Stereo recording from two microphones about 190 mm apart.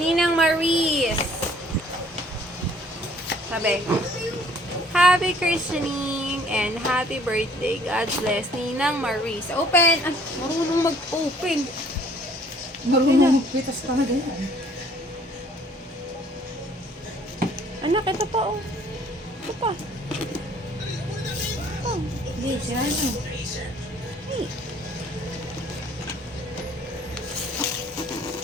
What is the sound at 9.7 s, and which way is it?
Speech, 10° left (ahead or behind).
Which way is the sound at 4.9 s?
5° right (ahead or behind).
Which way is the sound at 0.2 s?
Centre (ahead or behind).